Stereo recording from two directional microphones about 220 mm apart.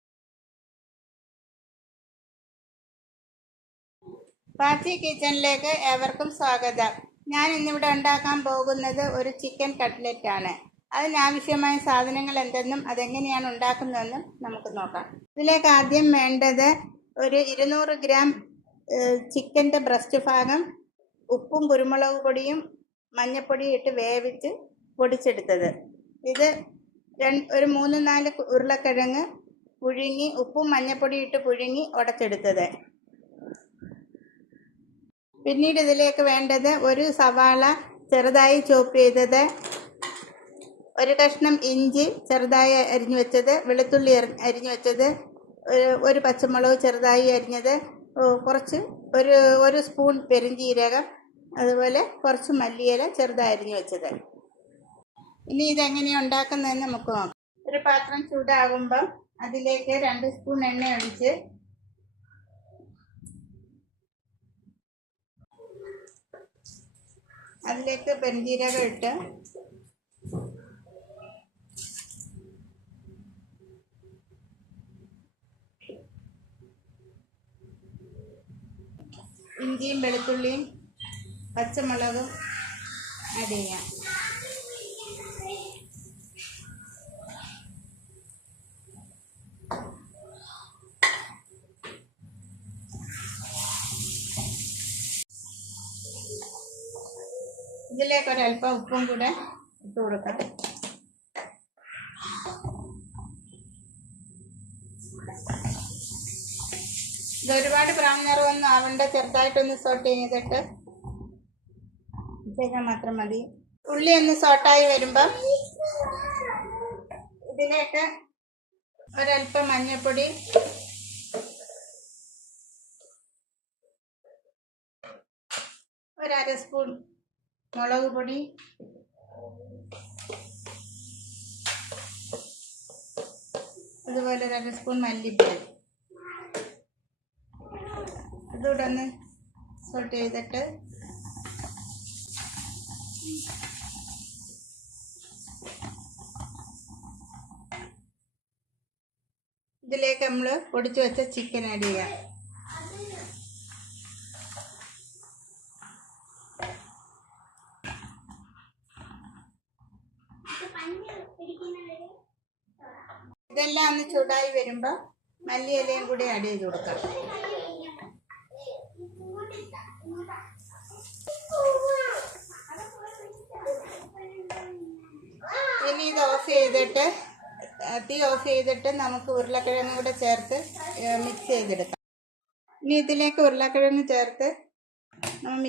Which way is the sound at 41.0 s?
40° left (ahead or behind).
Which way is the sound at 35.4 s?
35° left (ahead or behind).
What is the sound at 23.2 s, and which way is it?
Speech, 35° left (ahead or behind).